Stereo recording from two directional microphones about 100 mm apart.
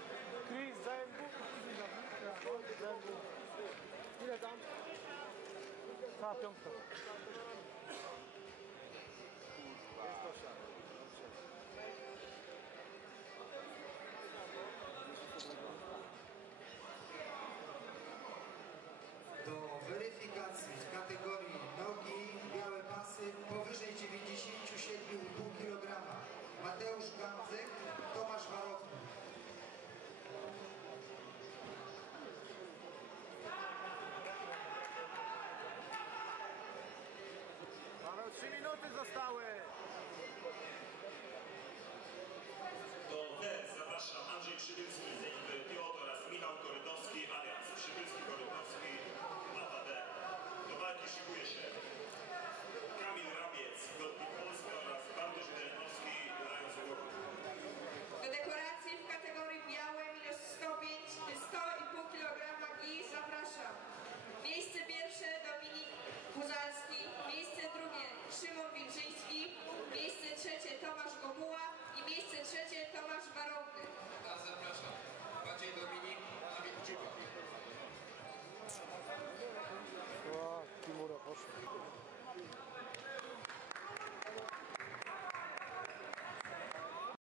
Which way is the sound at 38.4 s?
20° right (ahead or behind).